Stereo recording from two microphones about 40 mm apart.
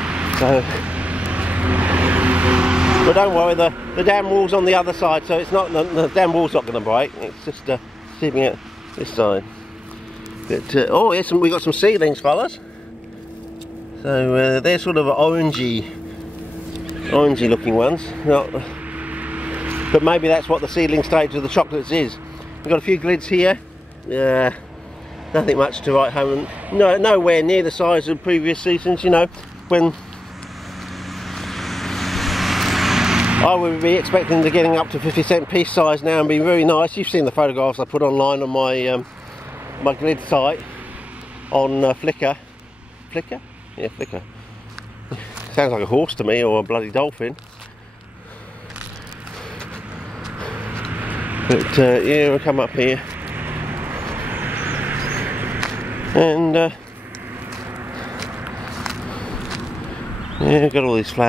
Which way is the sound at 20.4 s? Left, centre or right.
Centre.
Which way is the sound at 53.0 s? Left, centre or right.
Right.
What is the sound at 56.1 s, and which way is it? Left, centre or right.
Speech, left.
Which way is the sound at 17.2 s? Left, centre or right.
Centre.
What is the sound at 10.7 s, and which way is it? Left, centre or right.
Speech, left.